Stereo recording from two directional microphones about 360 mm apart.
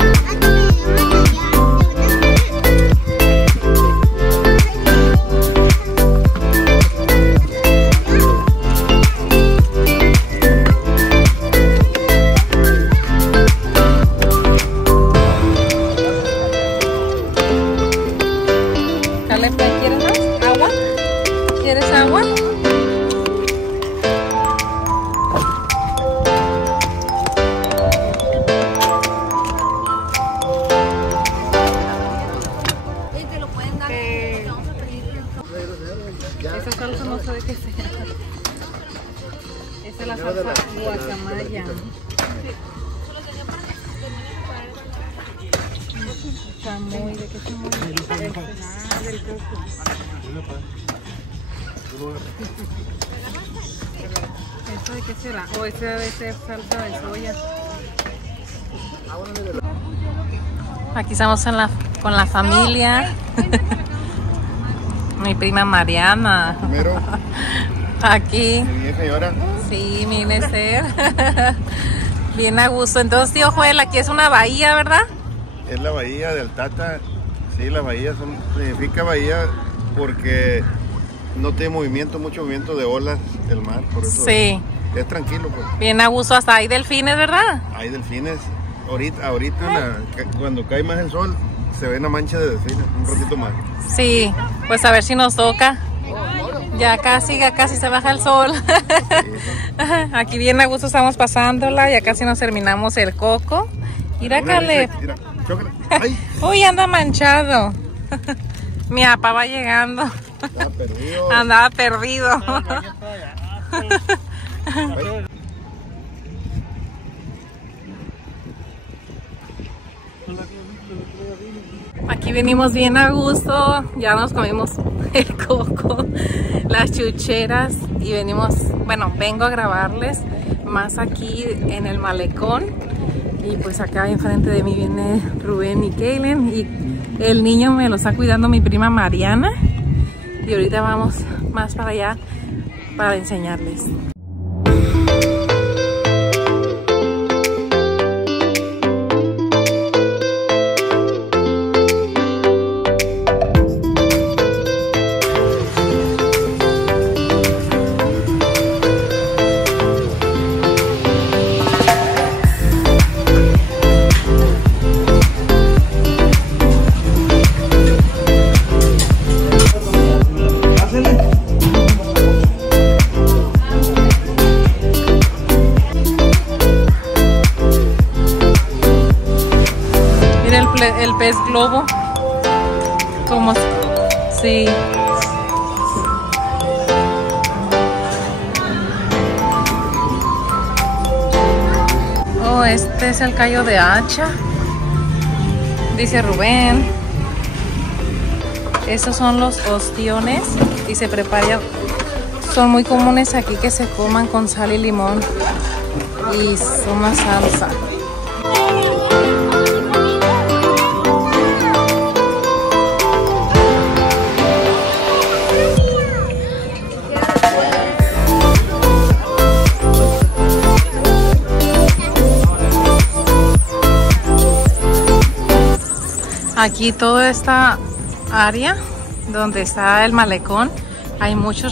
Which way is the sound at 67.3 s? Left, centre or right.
Centre.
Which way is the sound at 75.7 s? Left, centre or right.
Centre.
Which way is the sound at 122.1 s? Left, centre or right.
Centre.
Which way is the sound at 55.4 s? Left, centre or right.
Centre.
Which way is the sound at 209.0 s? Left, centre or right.
Centre.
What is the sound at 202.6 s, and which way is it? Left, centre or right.
Speech, centre.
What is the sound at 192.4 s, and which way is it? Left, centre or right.
A woman's voice, centre.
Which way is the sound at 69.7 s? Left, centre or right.
Centre.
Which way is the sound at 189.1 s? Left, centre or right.
Centre.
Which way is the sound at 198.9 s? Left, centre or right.
Centre.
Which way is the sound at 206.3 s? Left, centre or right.
Centre.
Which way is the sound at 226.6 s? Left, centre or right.
Centre.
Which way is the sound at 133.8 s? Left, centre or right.
Centre.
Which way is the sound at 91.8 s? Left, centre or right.
Centre.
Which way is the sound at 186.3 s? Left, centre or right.
Centre.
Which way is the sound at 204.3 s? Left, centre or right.
Centre.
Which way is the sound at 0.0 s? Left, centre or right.
Centre.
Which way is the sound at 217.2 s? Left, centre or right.
Centre.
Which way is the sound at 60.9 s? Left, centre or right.
Centre.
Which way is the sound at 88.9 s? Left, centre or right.
Centre.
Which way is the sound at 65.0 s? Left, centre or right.
Centre.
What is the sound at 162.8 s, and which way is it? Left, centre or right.
Music, centre.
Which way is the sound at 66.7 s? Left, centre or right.
Right.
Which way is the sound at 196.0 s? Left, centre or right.
Centre.